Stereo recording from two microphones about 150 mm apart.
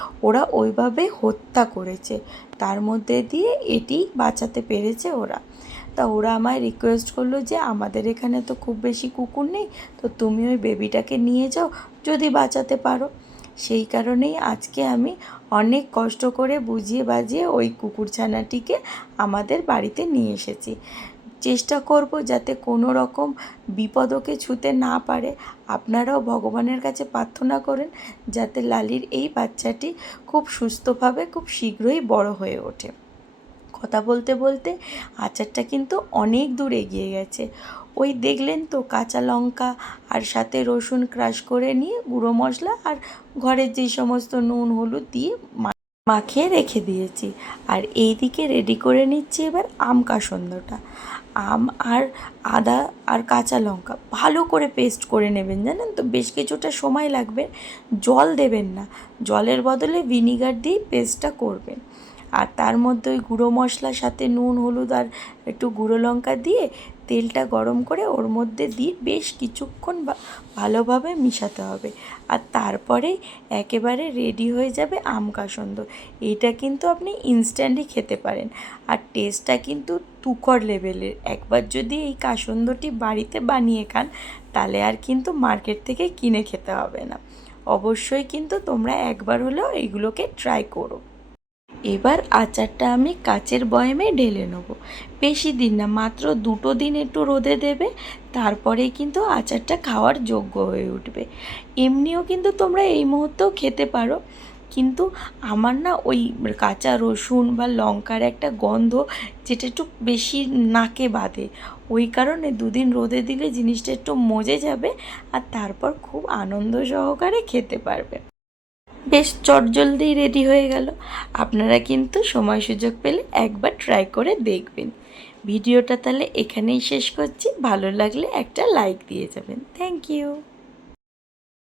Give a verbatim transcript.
ওরা ওইভাবে হত্যা করেছে, তার মধ্যে দিয়ে এটি বাঁচাতে পেরেছে ওরা। তা ওরা আমায় রিকোয়েস্ট করলো যে আমাদের এখানে তো খুব বেশি কুকুর নেই, তো তুমি ওই বেবিটাকে নিয়ে যাও যদি বাঁচাতে পারো। সেই কারণেই আজকে আমি অনেক কষ্ট করে বুঝিয়ে বাজিয়ে ওই কুকুরছানাটিকে আমাদের বাড়িতে নিয়ে এসেছি। চেষ্টা করব যাতে কোনো রকম বিপদ ওকে ছুঁতে না পারে। আপনারাও ভগবানের কাছে প্রার্থনা করেন যাতে লালির এই বাচ্চাটি খুব সুস্থভাবে খুব শীঘ্রই বড় হয়ে ওঠে। কথা বলতে বলতে আচারটা কিন্তু অনেক দূর এগিয়ে গেছে। ওই দেখলেন তো কাঁচা লঙ্কা আর সাথে রসুন ক্রাশ করে নিয়ে গুঁড়ো মশলা আর ঘরের যে সমস্ত নুন হলুদ দিয়ে মাখিয়ে রেখে দিয়েছি। আর এই দিকে রেডি করে নিচ্ছি এবার আম কাসন্দটা। আম আর আদা আর কাঁচা লঙ্কা ভালো করে পেস্ট করে নেবেন, জানেন তো বেশ কিছুটা সময় লাগবে। জল দেবেন না, জলের বদলে ভিনিগার দিয়ে পেস্টটা করবেন। আর তার মধ্যে ওই গুঁড়ো মশলার সাথে নুন হলুদ আর একটু গুঁড়ো লঙ্কা দিয়ে তেলটা গরম করে ওর মধ্যে দিয়ে বেশ কিছুক্ষণ ভালোভাবে মিশাতে হবে। আর তারপরে একেবারে রেডি হয়ে যাবে আম কাসন্দ। এইটা কিন্তু আপনি ইনস্ট্যান্টই খেতে পারেন, আর টেস্টটা কিন্তু তুখর লেভেলের। একবার যদি এই কাসন্দটি বাড়িতে বানিয়ে খান তাহলে আর কিন্তু মার্কেট থেকে কিনে খেতে হবে না। অবশ্যই কিন্তু তোমরা একবার হলেও এইগুলোকে ট্রাই করো। এবার আচারটা আমি কাচের বয়ামে ঢেলে নেব। বেশি দিন না, মাত্র দুটো দিন একটু রোদে দেবে, তারপরে কিন্তু আচারটা খাওয়ার যোগ্য হয়ে উঠবে। এমনিও কিন্তু তোমরা এই মুহূর্তেও খেতে পারো, কিন্তু আমার না ওই কাঁচা রসুন বা লঙ্কার একটা গন্ধ যেটা একটু বেশি নাকে বাঁধে, ওই কারণে দুদিন রোদে দিলে জিনিসটা একটু মজে যাবে আর তারপর খুব আনন্দ সহকারে খেতে পারবে। বেশ চটজলদি রেডি হয়ে গেল। আপনারা কিন্তু সময় সুযোগ পেলে একবার ট্রাই করে দেখবেন। ভিডিওটা তাহলে এখানেই শেষ করছি। ভালো লাগলে একটা লাইক দিয়ে যাবেন। Thank you.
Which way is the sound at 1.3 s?
25° left (ahead or behind).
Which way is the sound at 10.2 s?
10° left (ahead or behind).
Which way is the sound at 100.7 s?
5° left (ahead or behind).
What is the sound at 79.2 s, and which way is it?
A woman's voice, 20° left (ahead or behind).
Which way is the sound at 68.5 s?
20° left (ahead or behind).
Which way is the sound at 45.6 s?
10° left (ahead or behind).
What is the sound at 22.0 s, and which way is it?
Speech, 25° left (ahead or behind).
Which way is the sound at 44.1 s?
25° left (ahead or behind).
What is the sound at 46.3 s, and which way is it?
Speech, 15° left (ahead or behind).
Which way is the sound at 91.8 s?
5° left (ahead or behind).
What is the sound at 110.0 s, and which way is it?
A woman's voice, 5° left (ahead or behind).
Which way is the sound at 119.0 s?
5° right (ahead or behind).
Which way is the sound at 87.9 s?
15° left (ahead or behind).